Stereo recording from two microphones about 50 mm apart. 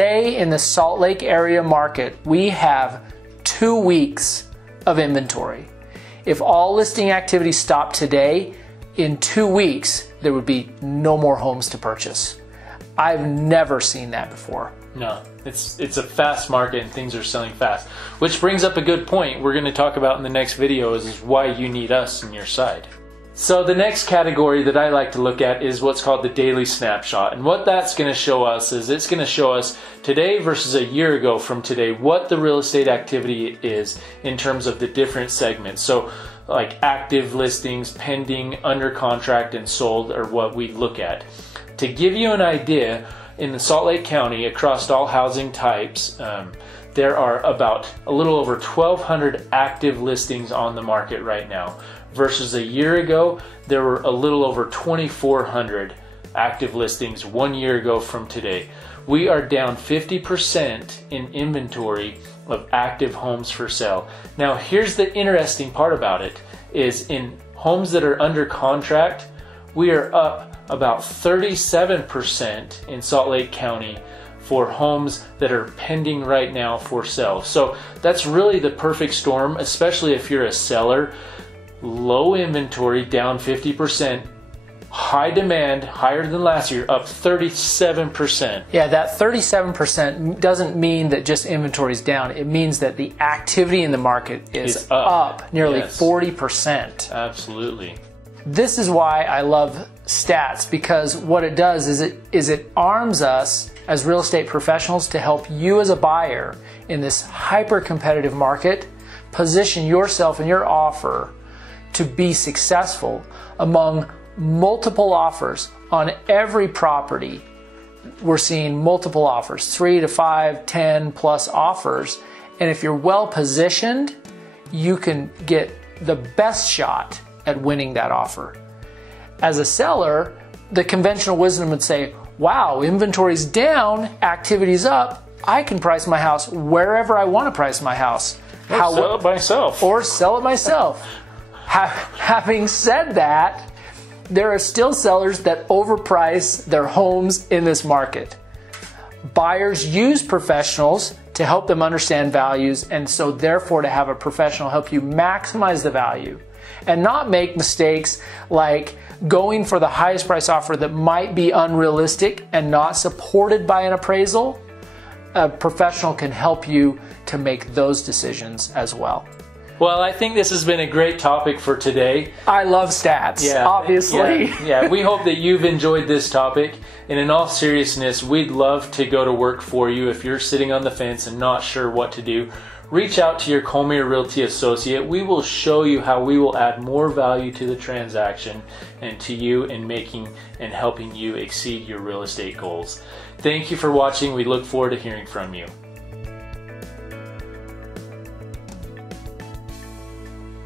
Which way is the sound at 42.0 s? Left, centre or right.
Centre.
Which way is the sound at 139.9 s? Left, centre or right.
Centre.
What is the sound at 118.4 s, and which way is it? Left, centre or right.
Speech, centre.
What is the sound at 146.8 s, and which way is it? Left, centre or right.
Speech, centre.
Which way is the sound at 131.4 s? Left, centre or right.
Right.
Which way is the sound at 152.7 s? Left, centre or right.
Right.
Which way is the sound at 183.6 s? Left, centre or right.
Centre.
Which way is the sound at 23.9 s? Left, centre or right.
Centre.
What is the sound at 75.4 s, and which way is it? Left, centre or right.
Speech, left.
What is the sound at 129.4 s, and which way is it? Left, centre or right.
Speech, right.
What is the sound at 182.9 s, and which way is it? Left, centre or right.
Speech, centre.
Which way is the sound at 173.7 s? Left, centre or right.
Right.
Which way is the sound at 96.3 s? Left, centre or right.
Centre.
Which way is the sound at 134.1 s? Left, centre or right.
Centre.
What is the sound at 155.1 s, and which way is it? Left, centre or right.
Speech, right.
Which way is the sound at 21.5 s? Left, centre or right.
Left.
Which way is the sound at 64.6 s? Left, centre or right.
Left.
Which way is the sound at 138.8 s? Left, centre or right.
Left.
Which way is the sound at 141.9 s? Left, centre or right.
Centre.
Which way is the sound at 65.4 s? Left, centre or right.
Left.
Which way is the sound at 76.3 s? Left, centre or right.
Centre.